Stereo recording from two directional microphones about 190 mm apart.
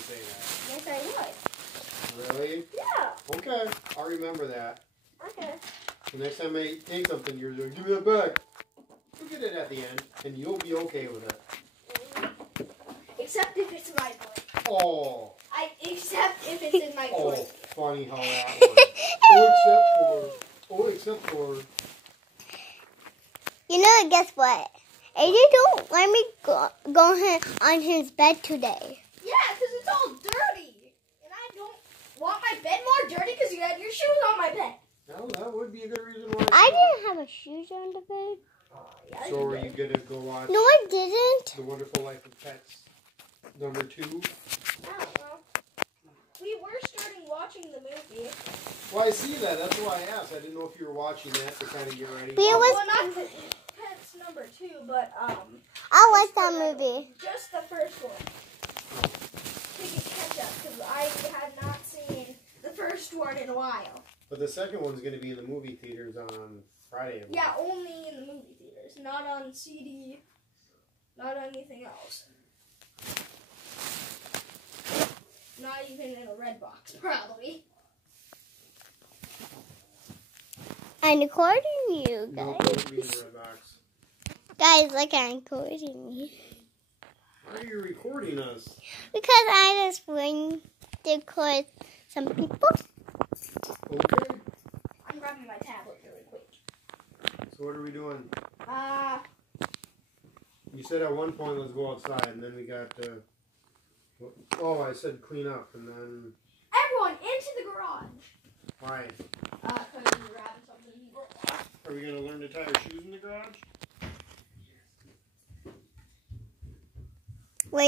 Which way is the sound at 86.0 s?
15° left (ahead or behind).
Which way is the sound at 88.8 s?
5° left (ahead or behind).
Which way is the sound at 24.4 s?
35° left (ahead or behind).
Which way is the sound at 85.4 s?
20° left (ahead or behind).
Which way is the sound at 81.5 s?
10° right (ahead or behind).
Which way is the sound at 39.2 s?
5° right (ahead or behind).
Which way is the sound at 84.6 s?
10° right (ahead or behind).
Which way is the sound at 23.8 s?
35° left (ahead or behind).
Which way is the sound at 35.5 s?
10° left (ahead or behind).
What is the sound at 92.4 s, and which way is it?
A child's voice, 15° left (ahead or behind).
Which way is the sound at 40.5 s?
55° left (ahead or behind).